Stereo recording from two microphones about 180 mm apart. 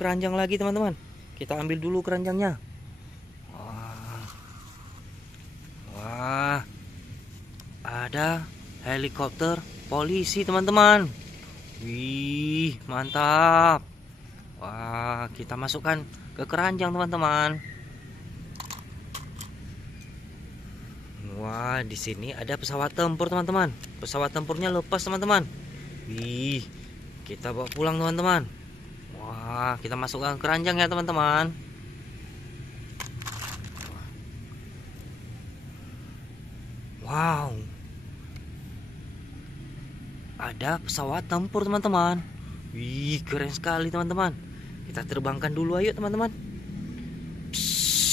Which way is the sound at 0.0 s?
Centre (ahead or behind).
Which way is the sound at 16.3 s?
Centre (ahead or behind).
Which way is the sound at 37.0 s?
Centre (ahead or behind).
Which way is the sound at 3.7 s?
10° left (ahead or behind).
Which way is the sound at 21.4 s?
Centre (ahead or behind).